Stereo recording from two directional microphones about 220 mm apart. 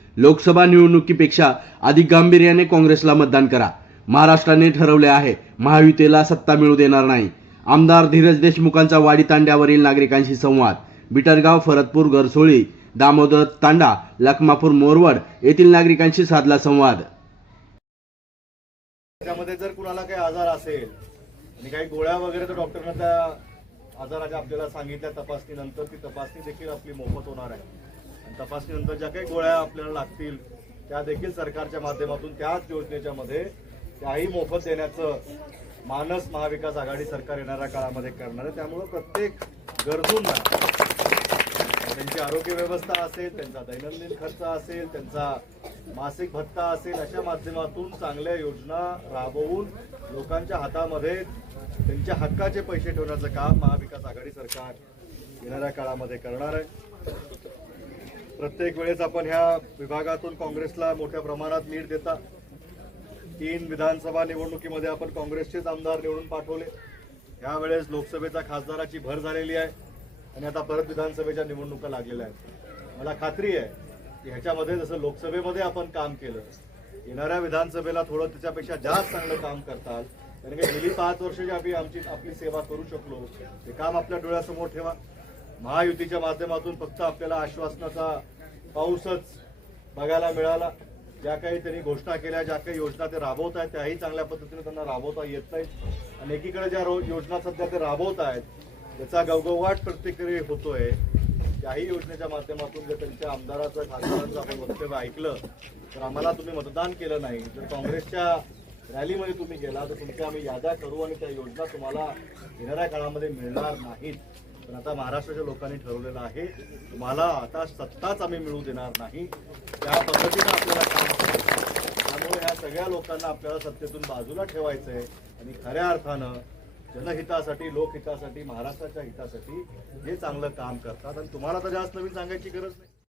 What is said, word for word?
लोकसभा निवडणुकीपेक्षा अधिक गांभीर्याने काँग्रेसला मतदान करा. महाराष्ट्राने ठरवले आहे, महायुतीला सत्ता मिळू देणार नाही. आमदार धीरज देशमुखांचा वाडी तांड्यावरील नागरिकांशी संवाद. बिटरगाव, फरदपूर, गरसोळी, दामोदर तांडा, लखमापूर, मोरवड येथील नागरिकांशी साधला संवाद. त्यामध्ये जर कुणाला काही आजार असेल आणि काही गोळ्या वगैरे तर डॉक्टरने त्या आजाराच्या आपल्याला सांगितल्या तपासणीनंतर ती तपासणी देखील आपली मोफत होणार आहे. आणि तपासणीनंतर ज्या काही गोळ्या आपल्याला लागतील त्या देखील सरकारच्या माध्यमातून त्याच योजनेच्या मध्ये त्याही मोफत देण्याचं मानस महाविकास आघाडी सरकार येणाऱ्या काळामध्ये करणार आहे. त्यामुळे प्रत्येक गरजूंना त्यांची आरोग्य व्यवस्था असेल, त्यांचा दैनंदिन खर्च असेल, त्यांचा मासिक भत्ता असेल, अशा माध्यमातून चांगल्या योजना राबवून लोकांच्या हातामध्ये त्यांच्या हक्काचे पैसे ठेवण्याचं काम महाविकास आघाडी सरकार येणाऱ्या काळामध्ये करणार आहे. प्रत्येक वेळेस आपण ह्या विभागातून काँग्रेसला मोठ्या प्रमाणात लीड देता. तीन विधानसभा निवडणुकीमध्ये आपण काँग्रेसचेच आमदार निवडून पाठवले. यावेळेस लोकसभेच्या खासदाराची भर झालेली आहे आणि आता परत विधानसभेच्या निवडणुका लागलेल्या आहेत. मला खात्री आहे की ह्याच्यामध्ये जसं लोकसभेमध्ये आपण काम केलं, येणाऱ्या विधानसभेला थोडं त्याच्यापेक्षा जास्त चांगलं काम करताल. कारण की गेली पाच वर्ष जे आम्ही आमची आपली सेवा करू शकलो ते काम आपल्या डोळ्यासमोर ठेवा. महायुतीच्या माध्यमातून फक्त आपल्याला आश्वासनाचा पाऊसच बघायला मिळाला. ज्या काही त्यांनी घोषणा केल्या, ज्या काही योजना ते राबवत आहेत त्याही चांगल्या पद्धतीने त्यांना राबवता येत नाहीत. आणि एकीकडे ज्या योजना सध्या ते राबवत आहेत त्याचा गवगवाट प्रत्येकरी होतोय. त्याही योजनेच्या माध्यमातून जर त्यांच्या आमदाराचं खासदारांचं आपण वक्तव्य ऐकलं तर आम्हाला तुम्ही मतदान केलं नाही, जर काँग्रेसच्या रॅलीमध्ये तुम्ही गेला तर तुमच्या आम्ही याद्या करू आणि त्या योजना तुम्हाला येणाऱ्या काळामध्ये मिळणार नाहीत. पण आता महाराष्ट्राच्या लोकांनी ठरवलेलं आहे तुम्हाला आता सत्ताच आम्ही मिळू देणार नाही. त्या पद्धतीनं आपल्याला काम करायचं. त्यामुळे ह्या सगळ्या लोकांना आपल्याला सत्तेतून बाजूला ठेवायचं आहे आणि खऱ्या अर्थानं जनहितासाठी, लोकहितासाठी, महाराष्ट्राच्या हितासाठी हे चांगलं काम करतात. आणि तुम्हाला तर जास्त नवीन सांगायची गरज नाही.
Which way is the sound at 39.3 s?
10° left (ahead or behind).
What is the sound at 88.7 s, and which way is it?
A man's voice, centre (ahead or behind).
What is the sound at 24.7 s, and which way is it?
A man's voice, centre (ahead or behind).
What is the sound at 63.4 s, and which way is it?
Speech, centre (ahead or behind).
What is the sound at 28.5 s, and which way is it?
A man's voice, centre (ahead or behind).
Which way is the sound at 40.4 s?
20° left (ahead or behind).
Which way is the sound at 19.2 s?
Centre (ahead or behind).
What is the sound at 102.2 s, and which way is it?
Speech, 5° left (ahead or behind).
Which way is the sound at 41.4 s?
30° left (ahead or behind).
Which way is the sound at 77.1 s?
Centre (ahead or behind).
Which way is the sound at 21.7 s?
Centre (ahead or behind).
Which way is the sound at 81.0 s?
Centre (ahead or behind).